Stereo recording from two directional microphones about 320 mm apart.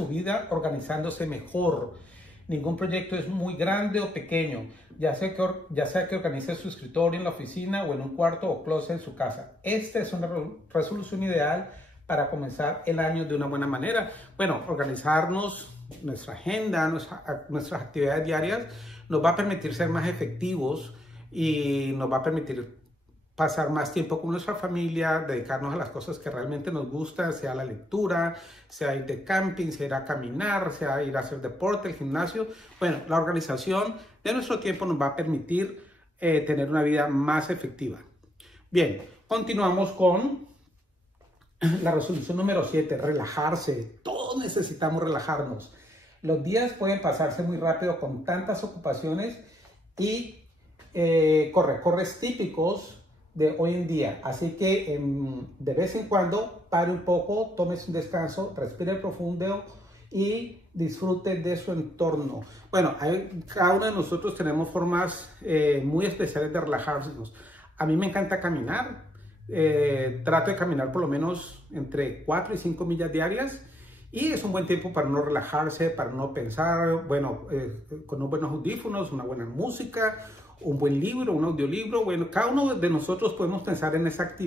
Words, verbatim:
su vida organizándose mejor. Ningún proyecto es muy grande o pequeño, ya sea, que, ya sea que organice su escritorio en la oficina o en un cuarto o closet en su casa. Esta es una resolución ideal para comenzar el año de una buena manera. Bueno, organizarnos nuestra agenda, nuestra, nuestras actividades diarias nos va a permitir ser más efectivos y nos va a permitir pasar más tiempo con nuestra familia, dedicarnos a las cosas que realmente nos gustan, sea la lectura, sea ir de camping, sea ir a caminar, sea ir a hacer deporte, el gimnasio. Bueno, la organización de nuestro tiempo nos va a permitir eh, tener una vida más efectiva. Bien, continuamos con la resolución número siete, relajarse. Todos necesitamos relajarnos. Los días pueden pasarse muy rápido con tantas ocupaciones y eh, corre-corres típicos de hoy en día, así que eh, de vez en cuando pare un poco, tómese un descanso, respire profundo y disfrute de su entorno. Bueno, hay, cada uno de nosotros tenemos formas eh, muy especiales de relajarnos. A mí me encanta caminar, eh, trato de caminar por lo menos entre cuatro y cinco millas diarias y es un buen tiempo para no relajarse, para no pensar, bueno, eh, con unos buenos audífonos, una buena música, un buen libro, un audiolibro. Bueno, cada uno de nosotros podemos pensar en esa actividad.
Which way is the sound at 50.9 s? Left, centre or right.
Centre.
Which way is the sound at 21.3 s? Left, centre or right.
Centre.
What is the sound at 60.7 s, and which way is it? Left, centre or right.
Speech, centre.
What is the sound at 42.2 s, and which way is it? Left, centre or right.
Speech, centre.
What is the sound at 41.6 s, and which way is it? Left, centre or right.
Speech, centre.